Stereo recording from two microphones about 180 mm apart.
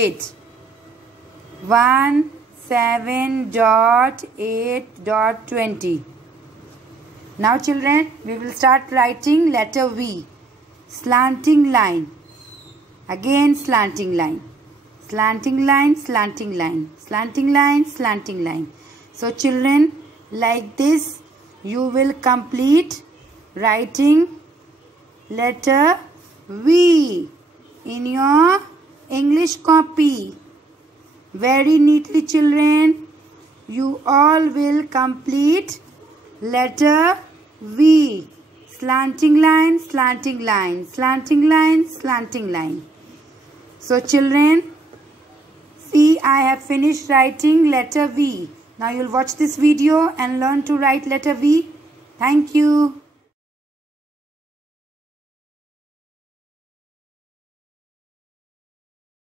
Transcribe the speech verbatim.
eight. one seven dot eight dot twenty. Now children, we will start writing letter V. Slanting line. Again slanting line. Slanting line, slanting line. Slanting line, slanting line. So children, like this you will complete writing letter V in your English copy. Very neatly children, you all will complete letter V. Slanting line, slanting line, slanting line, slanting line. So children, see, I have finished writing letter V. Now you will watch this video and learn to write letter V. Thank you.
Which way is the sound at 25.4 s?
20° right (ahead or behind).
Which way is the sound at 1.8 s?
10° right (ahead or behind).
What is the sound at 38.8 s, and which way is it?
Speech, 15° right (ahead or behind).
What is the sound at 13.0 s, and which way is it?
A woman's voice, 15° right (ahead or behind).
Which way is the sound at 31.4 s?
20° right (ahead or behind).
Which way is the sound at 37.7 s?
20° right (ahead or behind).